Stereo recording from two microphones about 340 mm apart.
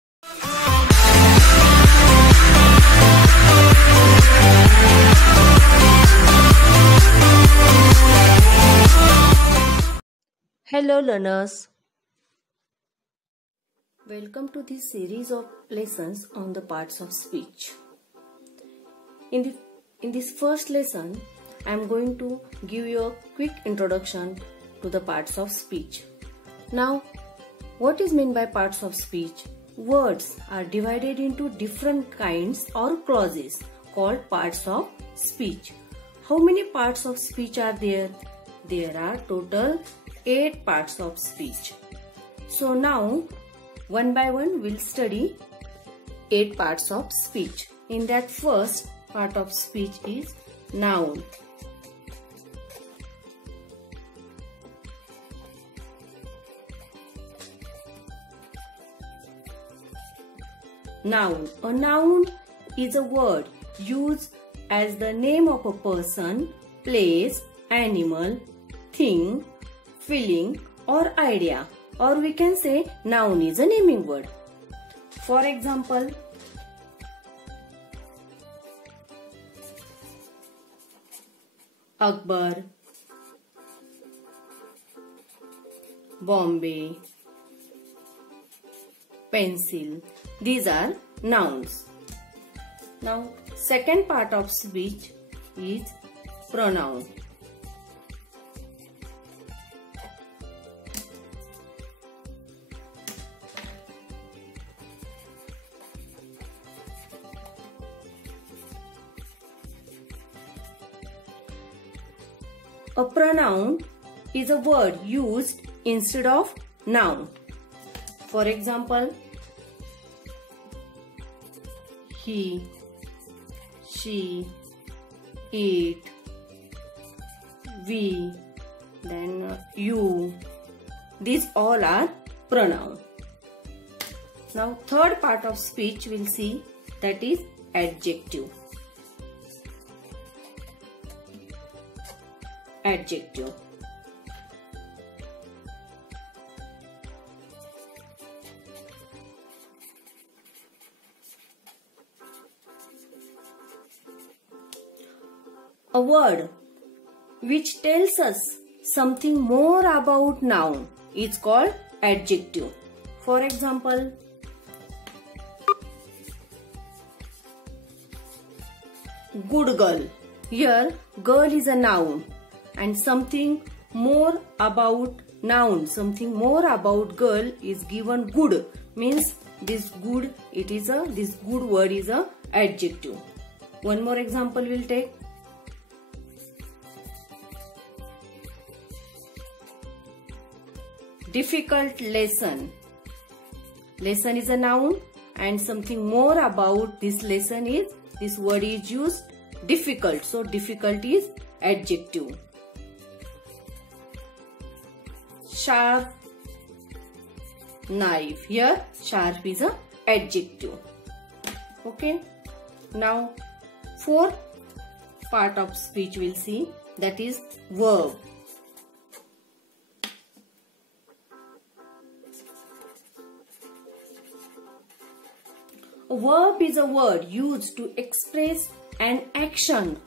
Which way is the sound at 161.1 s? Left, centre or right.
Centre.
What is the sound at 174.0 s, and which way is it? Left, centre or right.
A woman's voice, centre.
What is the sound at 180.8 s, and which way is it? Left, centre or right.
A woman's voice, centre.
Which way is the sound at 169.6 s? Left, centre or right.
Centre.